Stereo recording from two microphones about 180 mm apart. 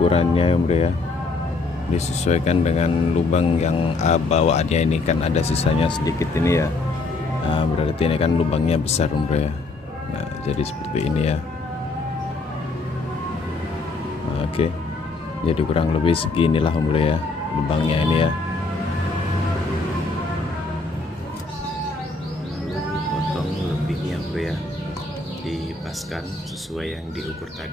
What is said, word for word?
Ukurannya ya bro ya, disesuaikan dengan lubang yang uh, bawaannya ini, kan ada sisanya sedikit ini ya. Nah, berarti ini kan lubangnya besar bro ya. Nah jadi seperti ini ya. Nah, oke, jadi kurang lebih seginilah bro ya lubangnya ini ya. Lalu potong lebihnya bro ya, dipaskan sesuai yang diukur tadi.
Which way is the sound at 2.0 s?
40° left (ahead or behind).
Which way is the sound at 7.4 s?
30° left (ahead or behind).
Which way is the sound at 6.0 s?
15° left (ahead or behind).